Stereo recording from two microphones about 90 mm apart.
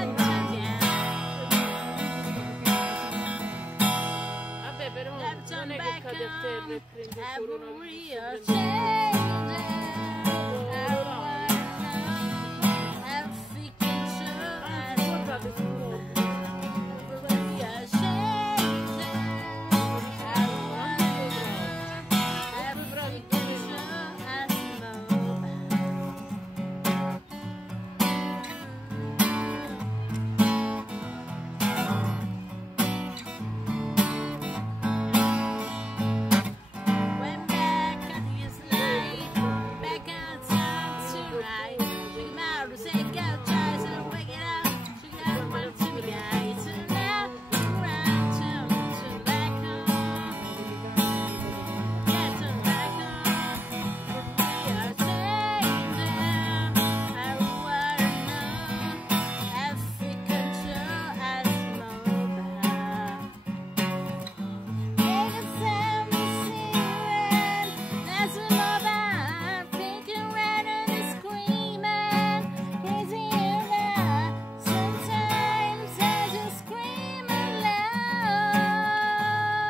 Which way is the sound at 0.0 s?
5° right (ahead or behind).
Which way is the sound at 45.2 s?
10° right (ahead or behind).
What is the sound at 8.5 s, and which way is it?
Music, 15° right (ahead or behind).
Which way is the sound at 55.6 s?
20° right (ahead or behind).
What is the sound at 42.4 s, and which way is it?
Music, 10° right (ahead or behind).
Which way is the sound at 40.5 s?
15° right (ahead or behind).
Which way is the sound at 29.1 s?
15° right (ahead or behind).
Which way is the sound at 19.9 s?
Centre (ahead or behind).